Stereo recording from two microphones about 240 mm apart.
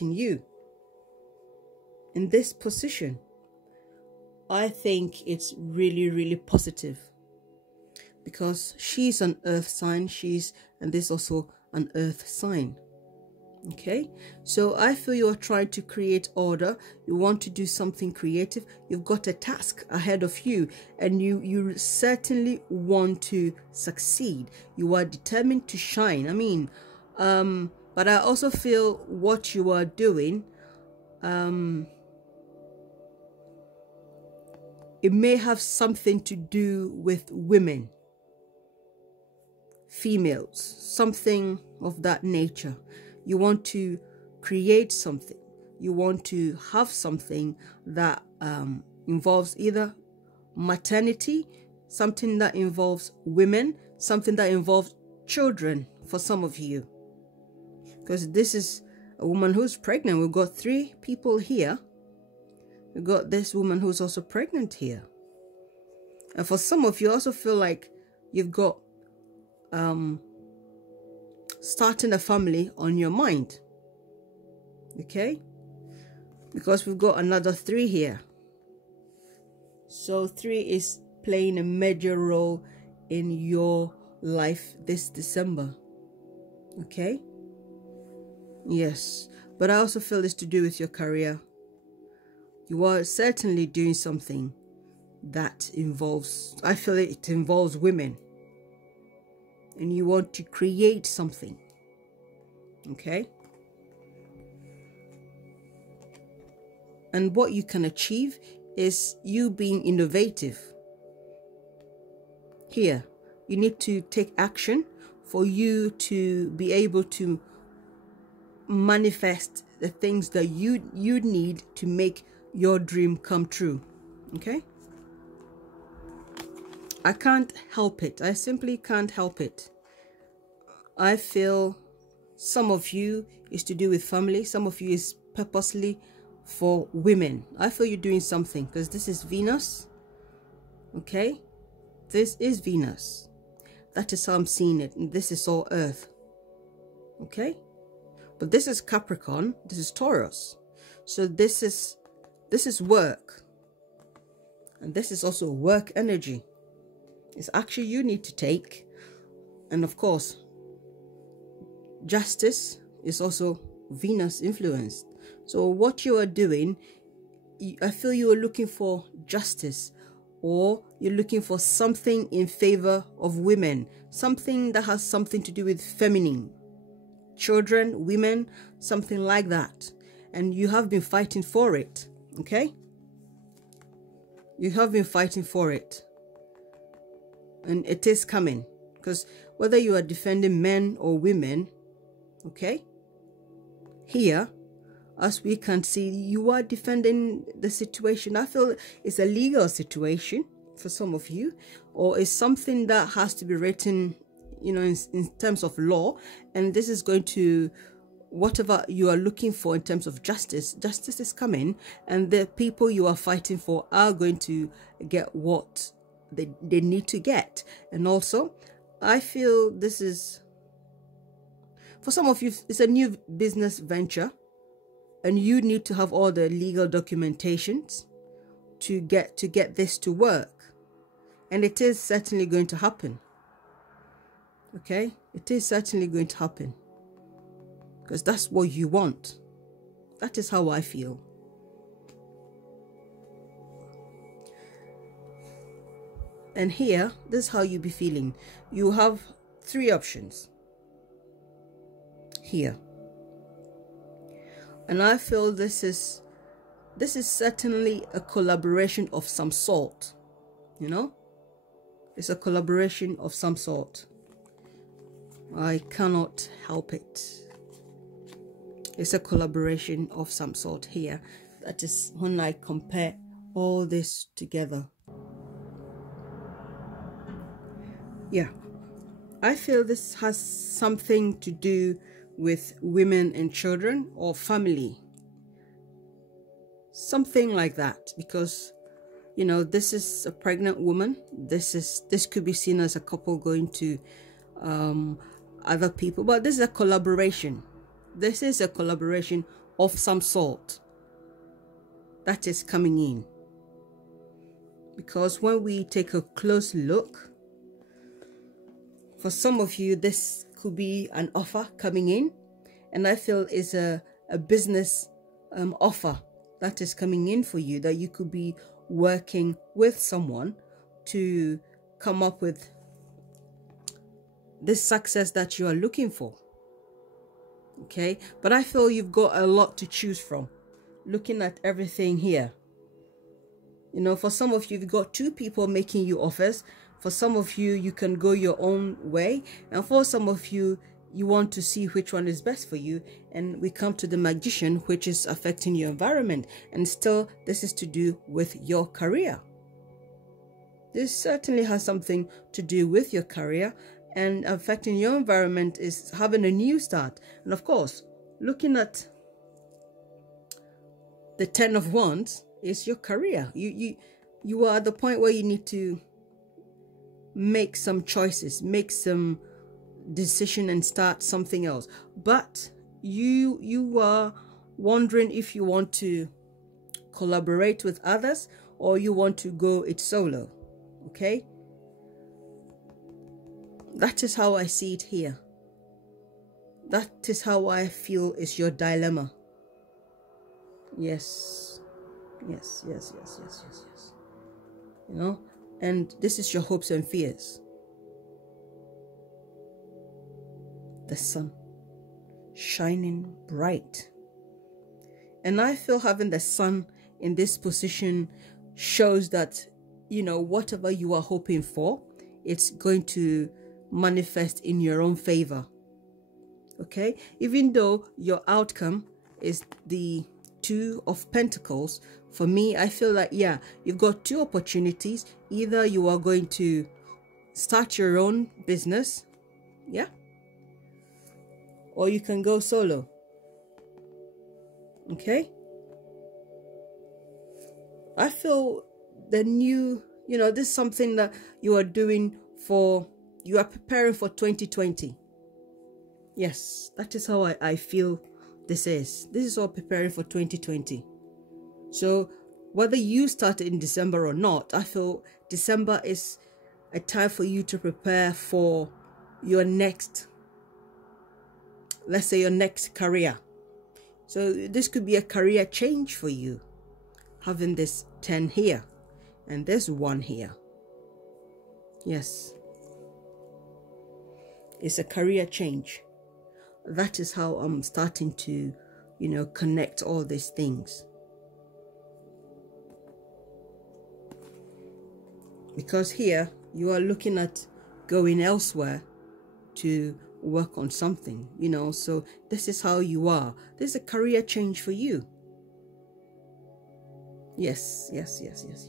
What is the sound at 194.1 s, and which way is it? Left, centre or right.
Speech, right.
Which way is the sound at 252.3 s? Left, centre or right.
Right.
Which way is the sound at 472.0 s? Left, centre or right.
Right.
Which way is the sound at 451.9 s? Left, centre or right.
Right.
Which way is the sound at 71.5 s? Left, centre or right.
Right.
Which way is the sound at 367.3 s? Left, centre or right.
Right.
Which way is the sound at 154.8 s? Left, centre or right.
Right.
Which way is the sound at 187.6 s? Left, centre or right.
Right.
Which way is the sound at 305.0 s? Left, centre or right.
Right.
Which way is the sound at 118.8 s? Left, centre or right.
Right.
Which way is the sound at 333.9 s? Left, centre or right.
Right.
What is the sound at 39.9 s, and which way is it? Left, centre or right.
Speech, right.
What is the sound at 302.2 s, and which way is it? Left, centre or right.
Speech, right.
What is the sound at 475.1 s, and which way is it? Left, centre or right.
Speech, right.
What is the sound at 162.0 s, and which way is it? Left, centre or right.
Speech, right.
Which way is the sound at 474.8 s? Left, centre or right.
Right.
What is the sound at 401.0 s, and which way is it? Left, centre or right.
Speech, right.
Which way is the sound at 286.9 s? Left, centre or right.
Right.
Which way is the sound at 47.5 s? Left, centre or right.
Right.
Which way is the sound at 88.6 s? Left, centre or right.
Right.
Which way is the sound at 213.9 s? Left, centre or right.
Right.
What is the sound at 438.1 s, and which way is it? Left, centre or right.
A woman's voice, right.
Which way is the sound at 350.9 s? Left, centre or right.
Right.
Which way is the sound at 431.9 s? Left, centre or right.
Right.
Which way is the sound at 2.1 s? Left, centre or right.
Right.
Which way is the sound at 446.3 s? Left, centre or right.
Right.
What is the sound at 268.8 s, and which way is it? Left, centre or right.
Speech, right.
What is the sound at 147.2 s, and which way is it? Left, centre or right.
Speech, right.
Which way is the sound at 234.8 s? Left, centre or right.
Right.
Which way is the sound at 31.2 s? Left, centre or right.
Right.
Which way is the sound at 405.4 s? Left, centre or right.
Right.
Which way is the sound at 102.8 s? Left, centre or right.
Right.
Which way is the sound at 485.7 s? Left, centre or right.
Right.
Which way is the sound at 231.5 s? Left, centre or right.
Right.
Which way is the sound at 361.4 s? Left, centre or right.
Right.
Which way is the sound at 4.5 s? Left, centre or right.
Right.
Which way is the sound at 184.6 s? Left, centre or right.
Right.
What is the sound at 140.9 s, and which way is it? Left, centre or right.
Speech, right.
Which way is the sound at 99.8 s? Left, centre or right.
Right.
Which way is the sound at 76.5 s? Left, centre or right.
Right.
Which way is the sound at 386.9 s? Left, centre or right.
Right.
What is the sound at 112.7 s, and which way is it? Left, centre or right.
Speech, right.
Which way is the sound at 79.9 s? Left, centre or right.
Right.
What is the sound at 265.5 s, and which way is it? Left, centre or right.
A woman's voice, right.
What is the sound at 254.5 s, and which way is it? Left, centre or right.
Speech, right.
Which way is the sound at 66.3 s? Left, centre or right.
Right.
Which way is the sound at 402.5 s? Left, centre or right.
Right.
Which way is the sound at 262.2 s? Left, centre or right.
Right.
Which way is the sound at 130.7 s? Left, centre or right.
Right.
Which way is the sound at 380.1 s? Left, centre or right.
Right.